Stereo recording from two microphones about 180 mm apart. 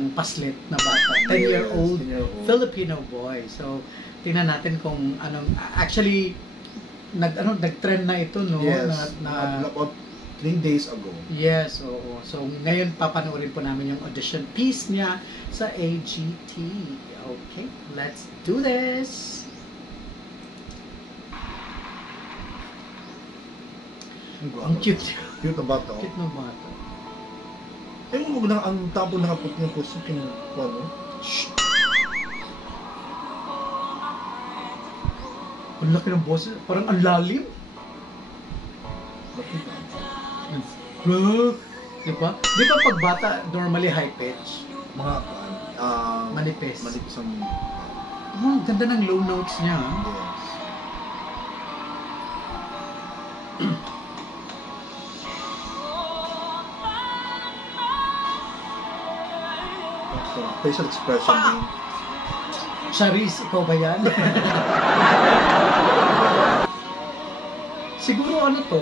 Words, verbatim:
paslit na bata, ten-year-old Filipino boy. So, tingnan natin kung anong, actually, nag, ano, nag-trend na ito, no? Yes, na, na, about three days ago. Yes, oo. So, ngayon papanoorin po namin yung audition piece niya sa A G T. Okay, let's do this! Ang cute. Cute na bata. Cute na bata. Eh, huwag na ang tapon na kapot ng puso, kinuha, no? Shhh! Ang laki ng boses, parang ang lalim. Di ba? Di ba pag bata, normally high pitch? Mga, uh, manipis. Manipis ang... Oh, ganda ng low notes niya. Yes. So, facial expression din. Charis, ikaw ba yan? Siguro ano to?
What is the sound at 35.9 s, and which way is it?
Speech, 20° left (ahead or behind).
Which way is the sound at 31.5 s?
Centre (ahead or behind).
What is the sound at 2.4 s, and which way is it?
Speech, 25° left (ahead or behind).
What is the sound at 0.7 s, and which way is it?
Speech, centre (ahead or behind).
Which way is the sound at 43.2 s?
20° left (ahead or behind).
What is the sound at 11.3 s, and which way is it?
Speech, 20° left (ahead or behind).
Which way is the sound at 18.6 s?
25° left (ahead or behind).